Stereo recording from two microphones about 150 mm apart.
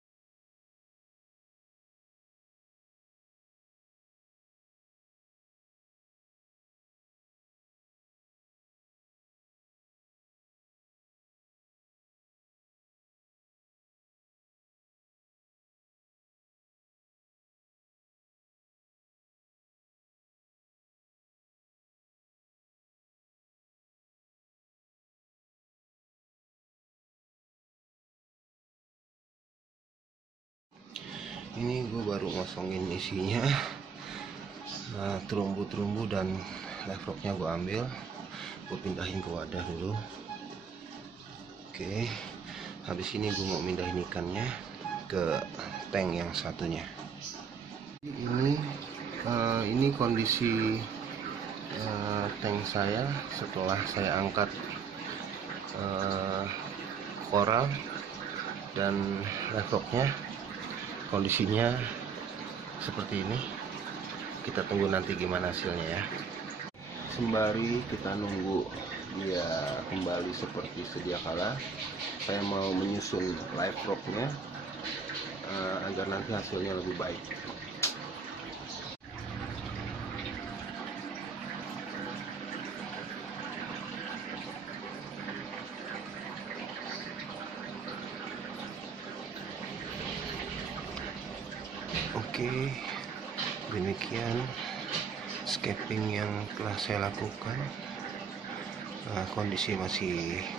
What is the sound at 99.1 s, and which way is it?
Speech, 5° left (ahead or behind).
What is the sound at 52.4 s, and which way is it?
Speech, 20° right (ahead or behind).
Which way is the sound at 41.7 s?
5° right (ahead or behind).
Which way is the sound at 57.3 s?
25° right (ahead or behind).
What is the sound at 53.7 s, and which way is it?
Speech, 25° right (ahead or behind).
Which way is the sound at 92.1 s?
Centre (ahead or behind).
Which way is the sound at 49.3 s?
20° right (ahead or behind).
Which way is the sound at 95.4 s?
Centre (ahead or behind).